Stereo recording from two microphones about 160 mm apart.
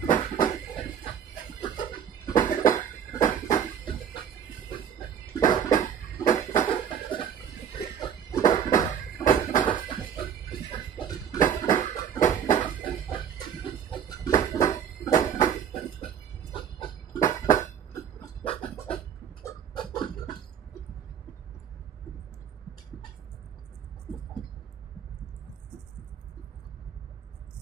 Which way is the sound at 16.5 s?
30° left (ahead or behind).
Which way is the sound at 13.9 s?
25° left (ahead or behind).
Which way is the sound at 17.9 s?
20° left (ahead or behind).